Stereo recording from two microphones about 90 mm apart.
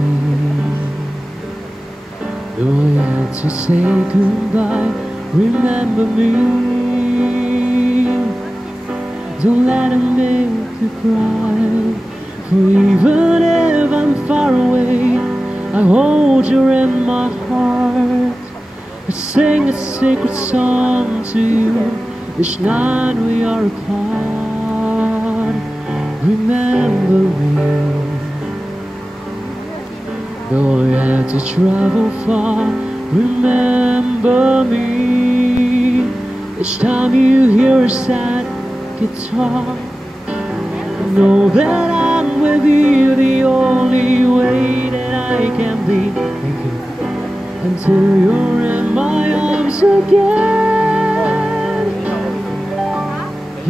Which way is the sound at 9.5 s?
10° right (ahead or behind).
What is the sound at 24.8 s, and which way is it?
Music, 15° right (ahead or behind).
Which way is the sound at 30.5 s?
15° right (ahead or behind).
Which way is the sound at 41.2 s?
10° right (ahead or behind).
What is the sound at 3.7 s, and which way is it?
Music, 15° right (ahead or behind).